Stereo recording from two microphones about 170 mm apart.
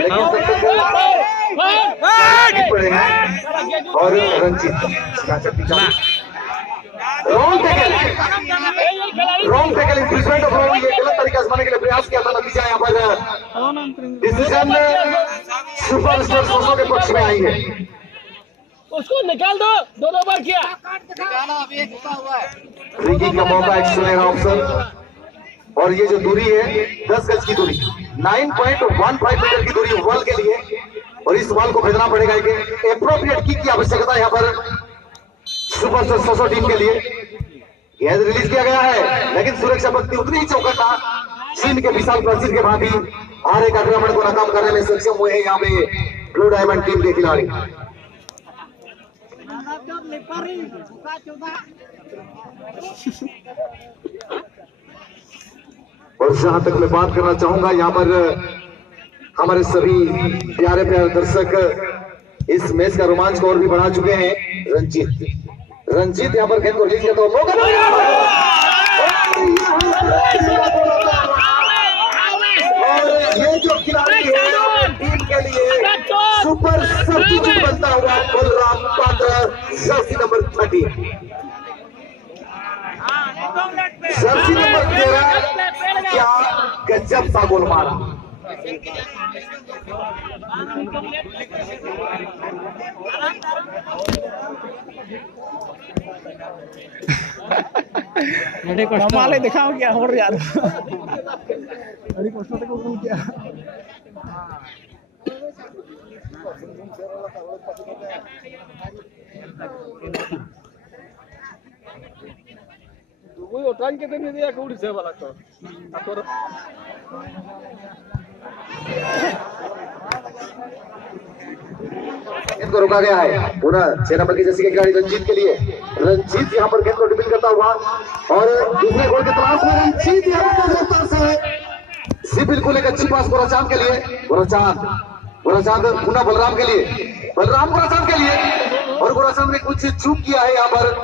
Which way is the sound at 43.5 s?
20° left (ahead or behind).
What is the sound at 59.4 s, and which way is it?
A man's voice, 5° left (ahead or behind).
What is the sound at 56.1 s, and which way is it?
A man's voice, centre (ahead or behind).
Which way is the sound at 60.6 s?
15° left (ahead or behind).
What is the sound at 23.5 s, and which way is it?
A man's voice, centre (ahead or behind).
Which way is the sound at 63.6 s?
30° left (ahead or behind).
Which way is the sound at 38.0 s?
20° left (ahead or behind).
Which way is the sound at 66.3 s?
30° left (ahead or behind).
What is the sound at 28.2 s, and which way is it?
Speech, 15° left (ahead or behind).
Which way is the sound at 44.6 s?
10° left (ahead or behind).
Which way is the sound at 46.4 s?
Centre (ahead or behind).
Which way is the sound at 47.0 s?
5° left (ahead or behind).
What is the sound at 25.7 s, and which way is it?
Music, 20° left (ahead or behind).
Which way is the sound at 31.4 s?
20° left (ahead or behind).